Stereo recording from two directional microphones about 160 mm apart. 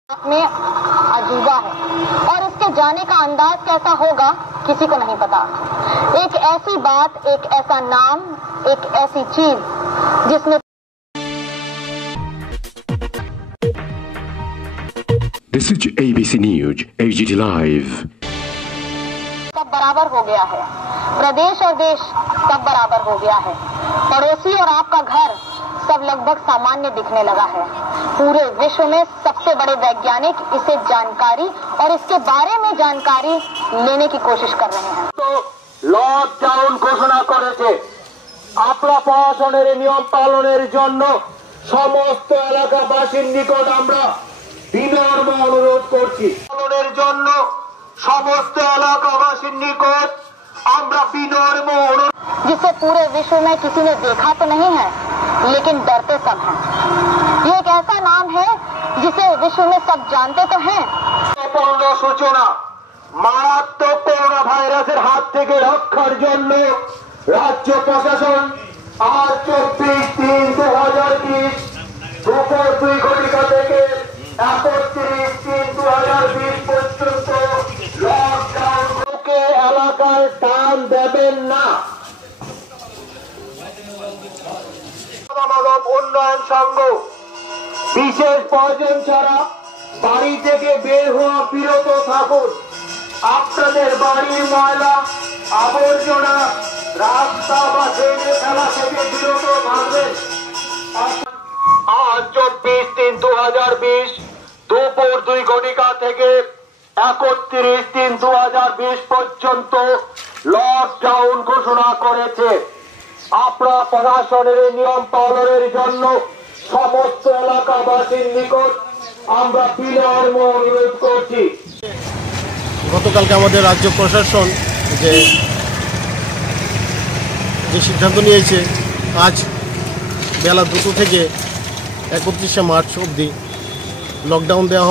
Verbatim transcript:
में अजूबा है और इसके जाने का अंदाज कैसा होगा किसी को नहीं पता। एक ऐसी बात, एक ऐसा नाम, एक ऐसी चीज जिसमें This is A B C News H D Live। सब बराबर हो गया है, प्रदेश और देश सब बराबर हो गया है, पड़ोसी और आपका घर सब लगभग सामान्य दिखने लगा है। पूरे विश्व में सबसे बड़े वैज्ञानिक इसे जानकारी और इसके बारे में जानकारी लेने की कोशिश कर रहे हैं। तो लॉकडाउन घोषणा करेছে, आपरा प्रशासনের নিয়ম পালনের জন্য সমস্ত এলাকাবাসীর নিকট আমরা বিনম্র অনুরোধ করছি। পালনের জন্য সমস্ত এলাকাবাসীর নিকট আমরা বিনম্র অনুরোধ, जिसे पूरे विश्व में किसी ने देखा तो नहीं है लेकिन डरते सब हैं। ये एक ऐसा नाम है जिसे विश्व में सब जानते तो हैं। पूर्ण सूचना मारात्मक कोरोना ভাইরাসের হাত থেকে রক্ষার জন্য রাজ্য প্রশাসন আজ চব্বিশ তিন দু হাজার বিশ দুপুর দুই ঘটিকা থেকে একত্রিশ তিন দু হাজার বিশ পর্যন্ত লকডাউনকে এলাকায় স্থান দেবেন না। মানব উন্নয়ন সংঘ বিশেষ প্রয়োজন ছাড়া বাড়ি থেকে বের হওয়া বিরত থাকুন। আপনাদের বাড়ির ময়লা আবর্জনা রাস্তা বা ড্রেনে ফেলা থেকে বিরত থাকবেন। আজ চব্বিশ তিন দু হাজার বিশ দুপুর দুই ঘটিকা থেকে একত্রিশ তিন দু হাজার বিশ পর্যন্ত লকডাউন ঘোষণা করেছে। আপনারা প্রশাসনের নিয়ম পালনের জন্য সমস্ত এলাকাবাসীর নিকট আমরা বিনম্র অনুরোধ করছি। গতকালকে আমাদের রাজ্য প্রশাসন যে যে সিদ্ধান্ত নিয়েছে, আজ বেলা দুটো থেকে একত্রিশে মার্চ অবধি লকডাউন দেওয়া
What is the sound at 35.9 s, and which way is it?
Speech, 5° right (ahead or behind).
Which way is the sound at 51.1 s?
15° right (ahead or behind).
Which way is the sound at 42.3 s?
45° right (ahead or behind).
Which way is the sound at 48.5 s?
15° right (ahead or behind).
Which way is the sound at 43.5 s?
65° right (ahead or behind).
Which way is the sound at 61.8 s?
10° right (ahead or behind).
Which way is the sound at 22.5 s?
25° right (ahead or behind).